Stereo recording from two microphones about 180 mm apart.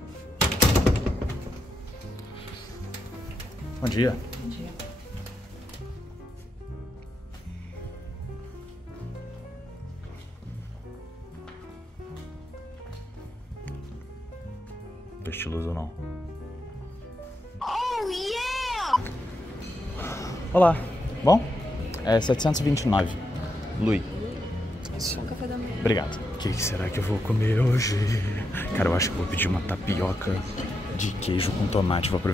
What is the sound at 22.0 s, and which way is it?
Speech, 25° left (ahead or behind).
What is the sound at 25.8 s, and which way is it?
Speech, 25° left (ahead or behind).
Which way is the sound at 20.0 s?
15° left (ahead or behind).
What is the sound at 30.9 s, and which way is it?
Speech, 40° left (ahead or behind).